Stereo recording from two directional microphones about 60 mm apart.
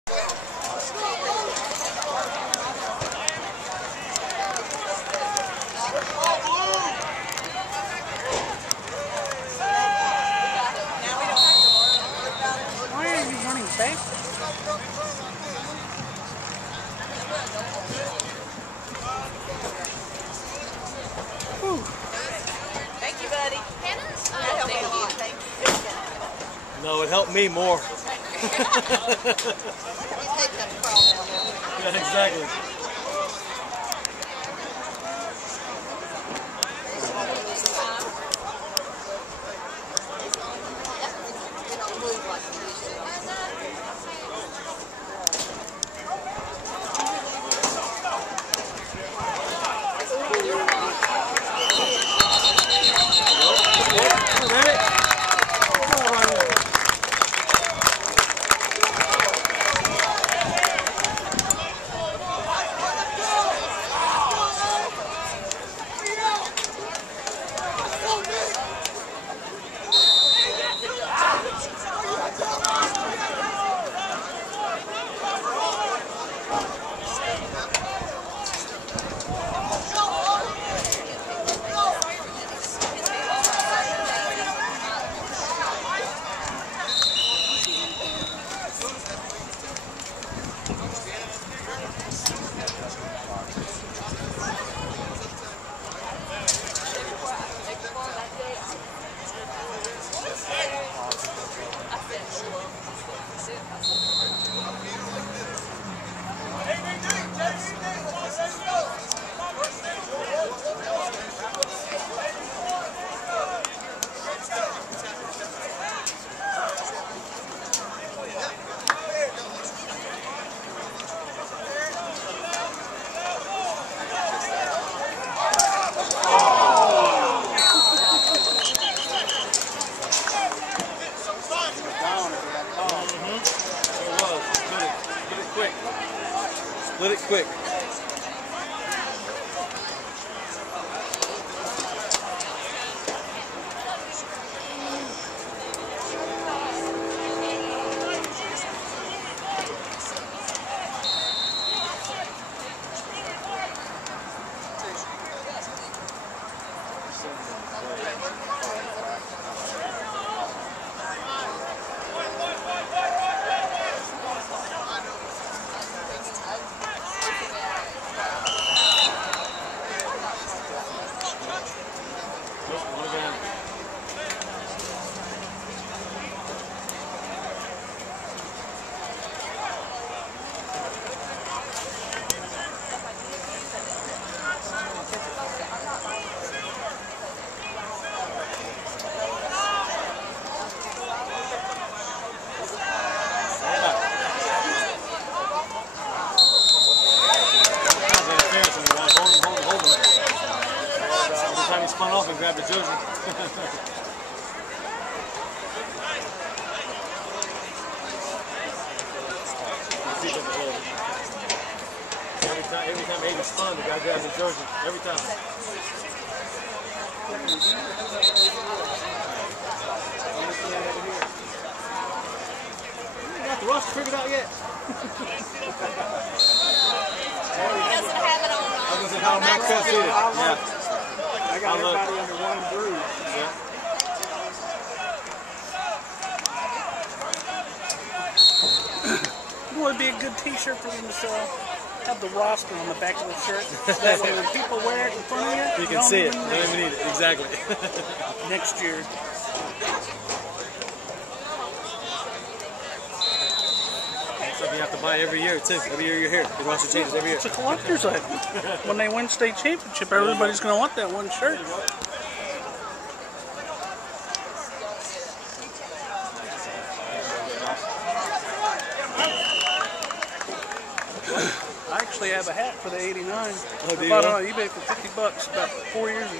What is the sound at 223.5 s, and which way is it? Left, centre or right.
Speech, left.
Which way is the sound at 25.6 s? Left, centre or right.
Left.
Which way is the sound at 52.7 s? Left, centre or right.
Centre.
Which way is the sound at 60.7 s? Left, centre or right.
Left.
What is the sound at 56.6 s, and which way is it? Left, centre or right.
Applause, centre.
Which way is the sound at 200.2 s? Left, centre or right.
Centre.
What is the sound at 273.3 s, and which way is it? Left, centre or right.
Speech, left.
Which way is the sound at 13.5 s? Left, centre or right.
Left.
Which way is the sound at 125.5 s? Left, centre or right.
Centre.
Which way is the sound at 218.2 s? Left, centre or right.
Centre.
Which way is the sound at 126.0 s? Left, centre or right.
Centre.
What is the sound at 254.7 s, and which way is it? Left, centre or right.
Speech, left.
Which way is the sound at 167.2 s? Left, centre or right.
Centre.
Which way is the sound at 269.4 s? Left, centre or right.
Centre.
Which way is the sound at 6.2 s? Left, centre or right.
Right.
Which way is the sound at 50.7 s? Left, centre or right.
Left.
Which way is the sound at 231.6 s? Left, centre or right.
Left.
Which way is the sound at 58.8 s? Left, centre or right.
Left.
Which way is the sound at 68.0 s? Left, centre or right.
Centre.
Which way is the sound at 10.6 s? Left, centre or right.
Centre.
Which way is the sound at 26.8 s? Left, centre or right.
Left.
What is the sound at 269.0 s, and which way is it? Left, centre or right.
Run, right.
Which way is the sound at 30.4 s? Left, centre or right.
Centre.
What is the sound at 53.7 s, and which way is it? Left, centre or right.
Run, left.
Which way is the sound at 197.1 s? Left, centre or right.
Centre.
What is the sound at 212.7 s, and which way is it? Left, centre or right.
Speech, left.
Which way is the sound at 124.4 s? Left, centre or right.
Centre.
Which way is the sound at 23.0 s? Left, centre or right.
Centre.